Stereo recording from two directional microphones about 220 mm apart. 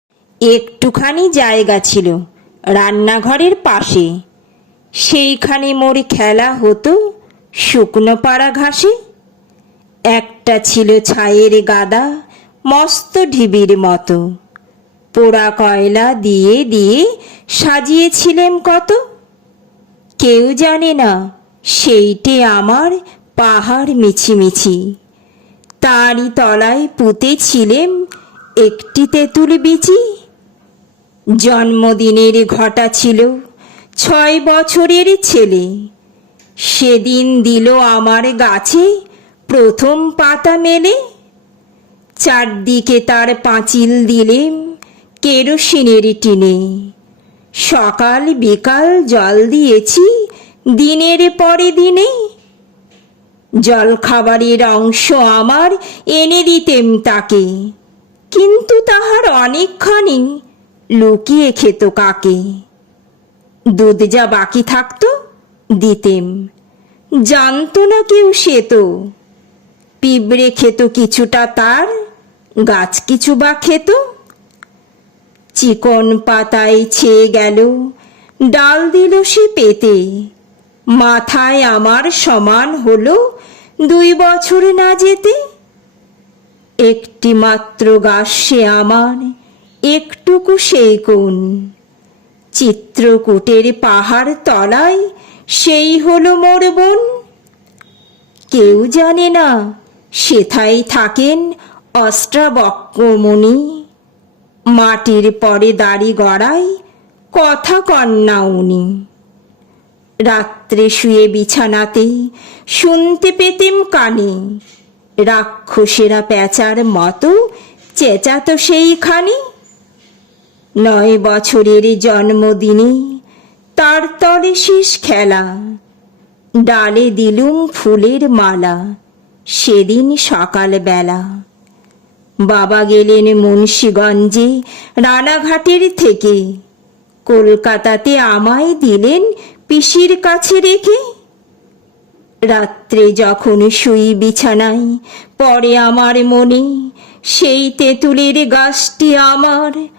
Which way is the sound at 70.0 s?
50° left (ahead or behind).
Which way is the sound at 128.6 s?
55° left (ahead or behind).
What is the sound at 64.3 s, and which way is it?
Speech, 50° left (ahead or behind).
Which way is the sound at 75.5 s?
50° left (ahead or behind).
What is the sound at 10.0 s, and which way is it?
A woman's voice, 45° left (ahead or behind).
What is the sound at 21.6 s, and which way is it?
A woman's voice, 45° left (ahead or behind).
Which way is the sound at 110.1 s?
50° left (ahead or behind).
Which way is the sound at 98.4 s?
50° left (ahead or behind).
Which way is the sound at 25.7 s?
50° left (ahead or behind).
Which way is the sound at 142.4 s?
50° left (ahead or behind).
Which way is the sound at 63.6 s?
40° left (ahead or behind).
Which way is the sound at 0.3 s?
40° left (ahead or behind).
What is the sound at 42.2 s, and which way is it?
A woman's voice, 45° left (ahead or behind).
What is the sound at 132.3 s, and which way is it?
A woman's voice, 45° left (ahead or behind).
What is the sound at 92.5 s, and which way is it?
Speech, 50° left (ahead or behind).